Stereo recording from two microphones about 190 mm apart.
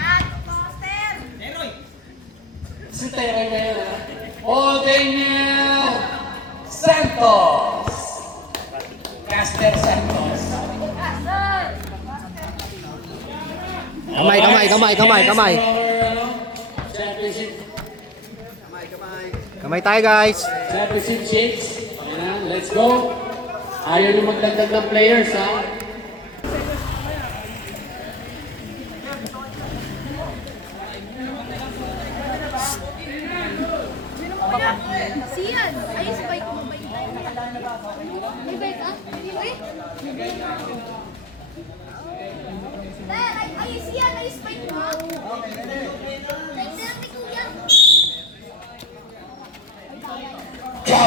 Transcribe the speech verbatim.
Si Teroy ngayon ha. O Daniel Santos. Caster Santos. Kamay, kamay, kamay, kamay, kamay. Kamay, kamay. Kamay tayo guys. Championship shakes. Ayan, let's go. Ayaw nyo magdagdag ng players ha. Siyan! Ayun sa bike mo. May bike ah? Uy! Ayun siyan! Ayun sa bike mo. Like na lang ni Kuya.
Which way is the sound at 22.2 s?
25° left (ahead or behind).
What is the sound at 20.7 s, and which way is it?
Speech, 20° left (ahead or behind).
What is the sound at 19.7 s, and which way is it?
Speech, 5° right (ahead or behind).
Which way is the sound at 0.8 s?
65° left (ahead or behind).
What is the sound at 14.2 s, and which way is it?
A man's voice, 45° right (ahead or behind).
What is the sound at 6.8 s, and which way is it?
Basketball bounce, 10° right (ahead or behind).